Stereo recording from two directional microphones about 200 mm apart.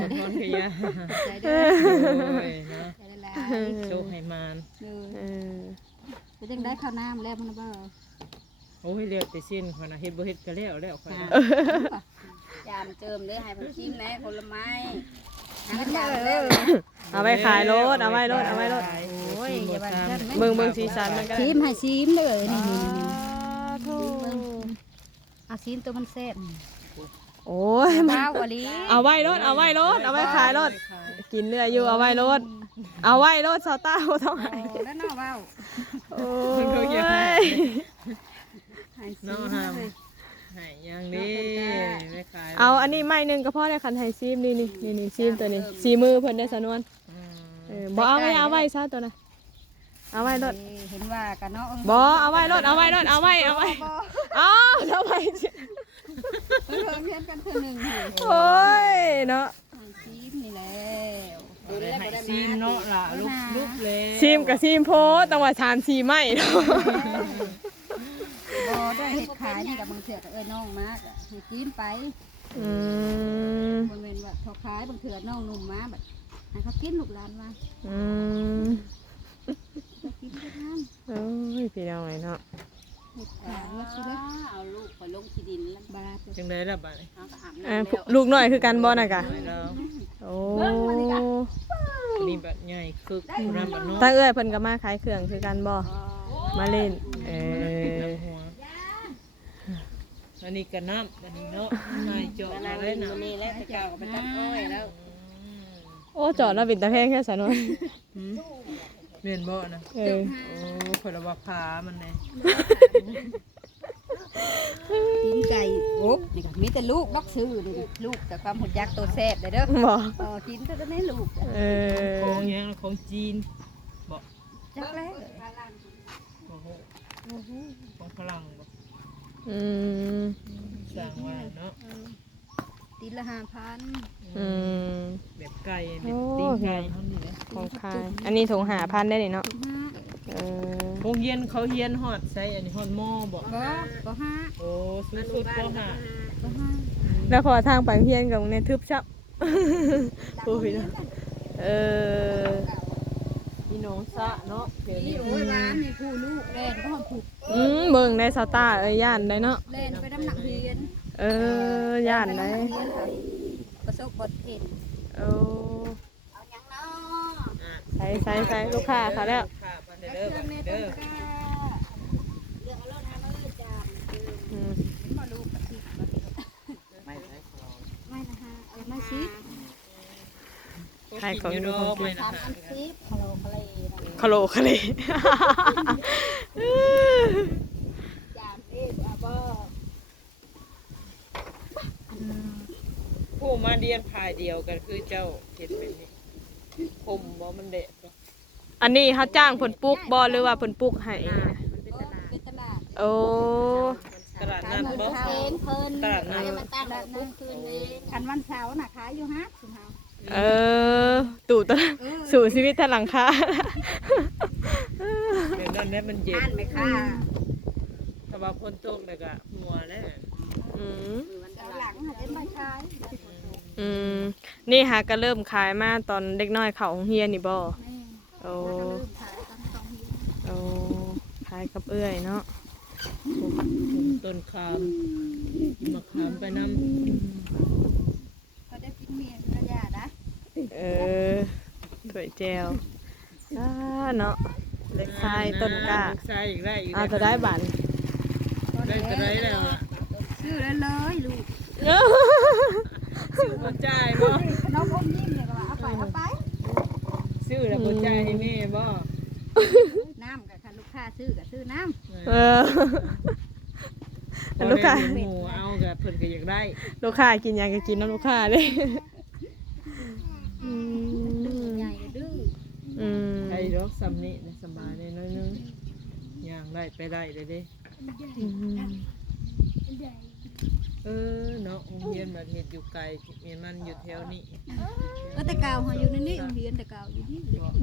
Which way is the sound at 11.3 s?
5° right (ahead or behind).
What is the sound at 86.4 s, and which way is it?
Speech, 60° right (ahead or behind).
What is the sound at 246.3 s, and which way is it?
Speech, 60° right (ahead or behind).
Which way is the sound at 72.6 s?
15° right (ahead or behind).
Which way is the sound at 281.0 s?
60° right (ahead or behind).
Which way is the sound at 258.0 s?
55° right (ahead or behind).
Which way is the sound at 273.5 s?
60° right (ahead or behind).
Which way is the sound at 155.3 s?
55° right (ahead or behind).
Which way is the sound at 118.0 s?
5° left (ahead or behind).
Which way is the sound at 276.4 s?
60° right (ahead or behind).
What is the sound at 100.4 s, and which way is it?
Speech, 55° right (ahead or behind).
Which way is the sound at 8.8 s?
60° right (ahead or behind).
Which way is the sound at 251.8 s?
25° right (ahead or behind).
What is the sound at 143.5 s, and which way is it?
Speech, 10° right (ahead or behind).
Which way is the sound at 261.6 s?
10° right (ahead or behind).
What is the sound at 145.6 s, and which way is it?
Speech, 45° right (ahead or behind).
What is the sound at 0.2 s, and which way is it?
Speech, 65° right (ahead or behind).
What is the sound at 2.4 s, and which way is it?
Speech, 65° right (ahead or behind).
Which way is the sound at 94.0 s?
15° right (ahead or behind).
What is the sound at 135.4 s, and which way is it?
Speech, 50° right (ahead or behind).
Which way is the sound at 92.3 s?
60° right (ahead or behind).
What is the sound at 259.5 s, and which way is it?
Speech, 25° right (ahead or behind).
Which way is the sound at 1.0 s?
10° right (ahead or behind).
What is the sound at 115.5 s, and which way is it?
Speech, 35° left (ahead or behind).